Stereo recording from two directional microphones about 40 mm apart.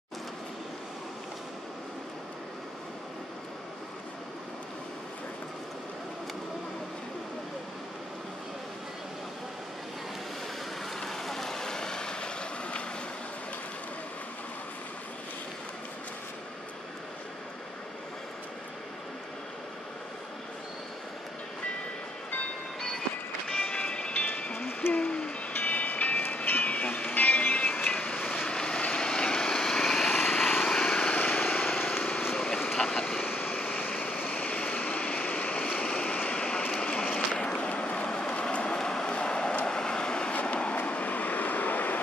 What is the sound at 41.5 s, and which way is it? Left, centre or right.
Vehicle, left.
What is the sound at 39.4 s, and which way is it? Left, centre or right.
Vehicle, left.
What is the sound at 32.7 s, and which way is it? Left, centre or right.
Vehicle, centre.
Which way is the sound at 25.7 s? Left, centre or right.
Left.